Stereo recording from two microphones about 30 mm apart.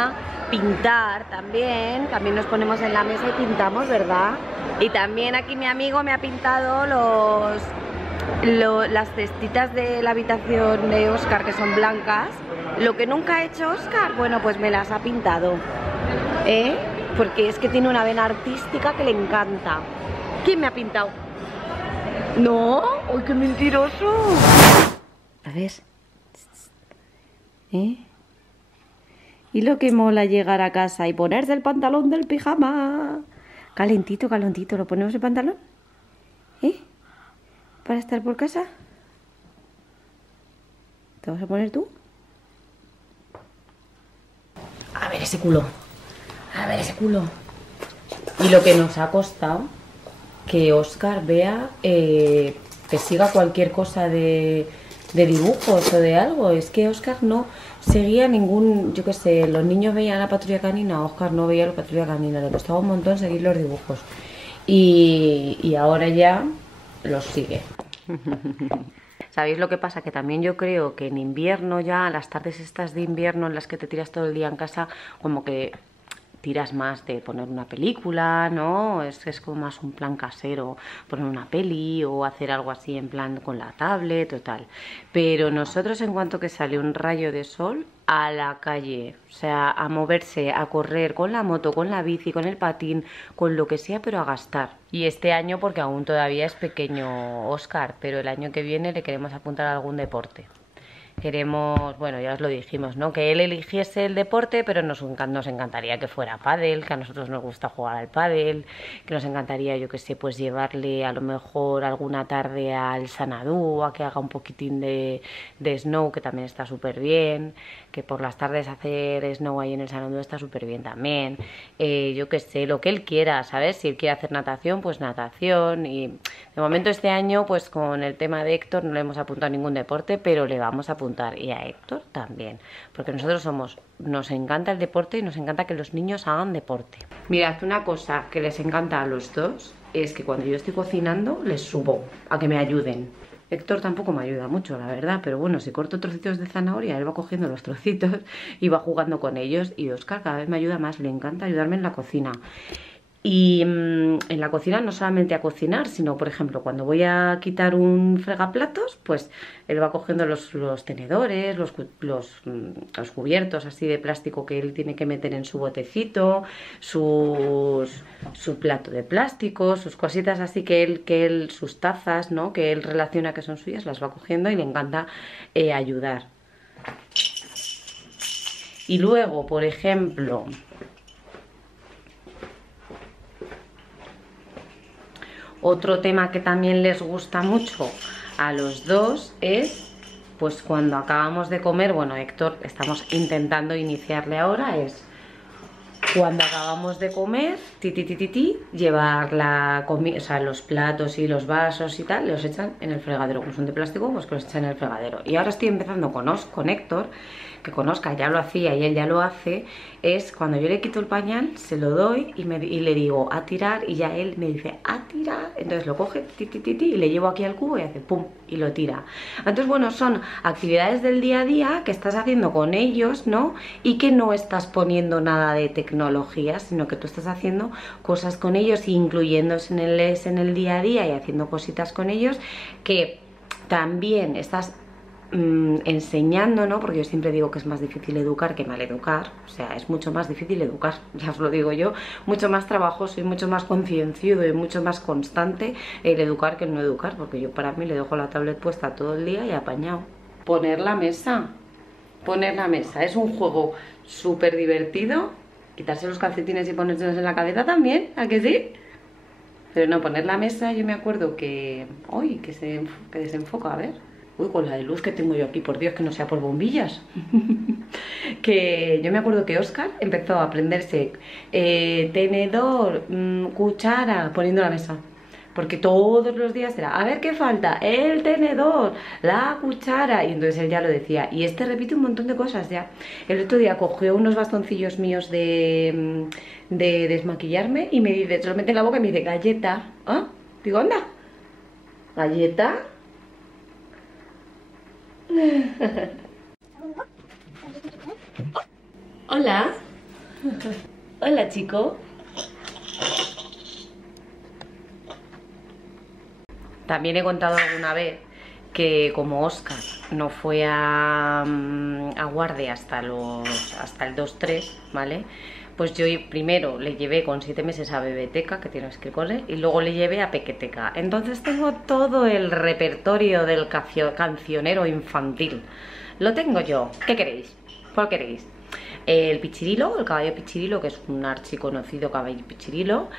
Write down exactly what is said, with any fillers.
pintar también, también nos ponemos en la mesa y pintamos, ¿verdad? Y también aquí mi amigo me ha pintado los, lo, las cestitas de la habitación de Óscar, que son blancas. Lo que nunca ha hecho Óscar, bueno, pues me las ha pintado, ¿eh? Porque es que tiene una vena artística que le encanta. ¿Quién me ha pintado? ¿No? ¡Uy, qué mentiroso! A ver. ¿Eh? Y lo que mola llegar a casa y ponerse el pantalón del pijama. Calentito, calentito. ¿Lo ponemos el pantalón? ¿Eh? ¿Para estar por casa? ¿Te vas a poner tú? A ver ese culo. A ver ese culo. Y lo que nos ha costado que Óscar vea, eh, que siga cualquier cosa de, de dibujos o de algo. Es que Óscar no seguía ningún, yo qué sé, los niños veían la Patrulla Canina, Óscar no veía la Patrulla Canina, le costaba un montón seguir los dibujos. Y, y ahora ya los sigue. ¿Sabéis lo que pasa? Que también yo creo que en invierno ya, las tardes estas de invierno en las que te tiras todo el día en casa, como que tiras más de poner una película, ¿no? Es, es como más un plan casero, poner una peli o hacer algo así en plan con la tablet o tal. Pero nosotros, en cuanto que sale un rayo de sol, a la calle, o sea, a moverse, a correr con la moto, con la bici, con el patín, con lo que sea, pero a gastar. Y este año, porque aún todavía es pequeño Óscar, pero el año que viene le queremos apuntar a algún deporte. Queremos, bueno, ya os lo dijimos, ¿no? Que él eligiese el deporte, pero nos, nos encantaría que fuera pádel, que a nosotros nos gusta jugar al pádel, que nos encantaría, yo que sé, pues llevarle a lo mejor alguna tarde al Sanadú, a que haga un poquitín de, de snow, que también está súper bien, que por las tardes hacer snow ahí en el Sanadú está súper bien también, eh, yo que sé, lo que él quiera, ¿sabes? Si él quiere hacer natación, pues natación, y de momento este año, pues con el tema de Héctor no le hemos apuntado a ningún deporte, pero le vamos a apuntar, y a Héctor también, porque nosotros somos, nos encanta el deporte y nos encanta que los niños hagan deporte. Mirad, una cosa que les encanta a los dos es que cuando yo estoy cocinando les subo a que me ayuden. Héctor tampoco me ayuda mucho, la verdad, pero bueno, si corto trocitos de zanahoria, él va cogiendo los trocitos y va jugando con ellos, y Óscar cada vez me ayuda más, le encanta ayudarme en la cocina. Y mmm, en la cocina no solamente a cocinar, sino por ejemplo cuando voy a quitar un fregaplatos, pues él va cogiendo los, los tenedores, los, los, los cubiertos así de plástico que él tiene que meter en su botecito, sus, su plato de plástico, sus cositas así que él, que él, sus tazas, ¿no? Que él relaciona que son suyas, las va cogiendo y le encanta eh, ayudar. Y luego, por ejemplo, Otro tema que también les gusta mucho a los dos es, pues cuando acabamos de comer, bueno, Héctor, estamos intentando iniciarle ahora, es cuando acabamos de comer, ti, ti, ti, ti, ti, llevar la comida, o sea, los platos y los vasos y tal, los echan en el fregadero. Como son de plástico, pues que los echan en el fregadero. Y ahora estoy empezando con, Os, con Héctor, que con Oscar ya lo hacía y él ya lo hace, es cuando yo le quito el pañal, se lo doy y, me, y le digo a tirar, y ya él me dice a tirar, entonces lo coge ti, ti, ti, ti, y le llevo aquí al cubo y hace pum, y lo tira. Entonces, bueno, son actividades del día a día que estás haciendo con ellos, ¿no? Y que no estás poniendo nada de tecnología, sino que tú estás haciendo cosas con ellos, incluyéndose en el, en el día a día y haciendo cositas con ellos, que también estás enseñando, ¿no? Porque yo siempre digo que es más difícil educar que maleducar, o sea, es mucho más difícil educar, ya os lo digo yo, mucho más trabajoso y mucho más concienciado y mucho más constante el educar que el no educar, porque yo para mí le dejo la tablet puesta todo el día y apañado. Poner la mesa, poner la mesa, es un juego súper divertido, quitarse los calcetines y ponérselos en la cabeza también, ¿a que sí? Pero no, poner la mesa, yo me acuerdo que, uy, que se que desenfoca, a ver. Uy, con la de luz que tengo yo aquí, por Dios, que no sea por bombillas. Que yo me acuerdo que Oscar empezó a aprenderse eh, tenedor, mmm, cuchara, poniendo la mesa. Porque todos los días era, a ver qué falta, el tenedor, la cuchara, y entonces él ya lo decía. Y este repite un montón de cosas ya. El otro día cogió unos bastoncillos míos de, de desmaquillarme y me dice, se lo mete en la boca y me dice, galleta. ¿Ah? Digo, anda, galleta. Hola. Hola, chico. También he contado alguna vez que como Oscar no fue a, a guardia hasta los hasta el dos tres, ¿vale? Pues yo primero le llevé con siete meses a Bebeteca, que tienes que ir con él, y luego le llevé a Pequeteca. Entonces tengo todo el repertorio del cancionero infantil. Lo tengo yo. ¿Qué queréis? ¿Cuál queréis? El Pichirilo, el caballo Pichirilo, que es un archiconocido caballo Pichirilo.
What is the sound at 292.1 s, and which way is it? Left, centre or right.
Speech, centre.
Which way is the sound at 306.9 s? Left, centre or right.
Centre.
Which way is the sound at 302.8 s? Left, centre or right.
Right.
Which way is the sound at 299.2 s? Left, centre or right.
Centre.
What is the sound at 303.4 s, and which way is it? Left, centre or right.
Coin, centre.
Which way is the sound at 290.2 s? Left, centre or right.
Centre.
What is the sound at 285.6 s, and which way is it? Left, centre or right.
Speech, centre.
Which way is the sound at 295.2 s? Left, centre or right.
Centre.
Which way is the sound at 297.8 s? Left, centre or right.
Centre.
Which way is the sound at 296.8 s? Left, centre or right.
Centre.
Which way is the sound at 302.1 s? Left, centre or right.
Right.